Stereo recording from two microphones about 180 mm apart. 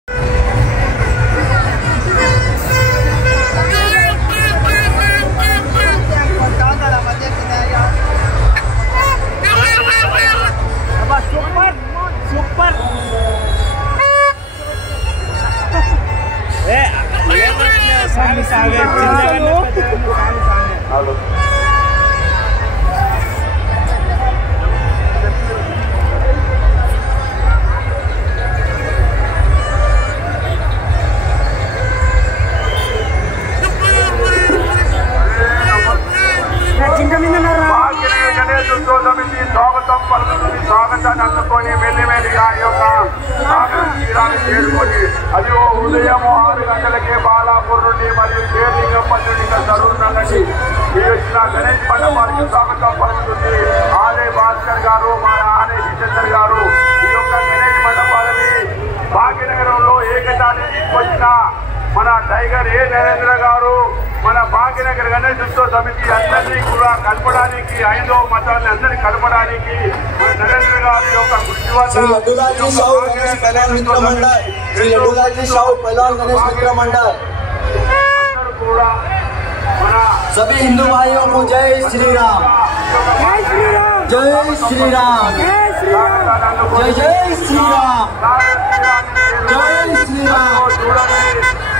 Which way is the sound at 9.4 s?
55° right (ahead or behind).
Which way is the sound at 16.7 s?
45° right (ahead or behind).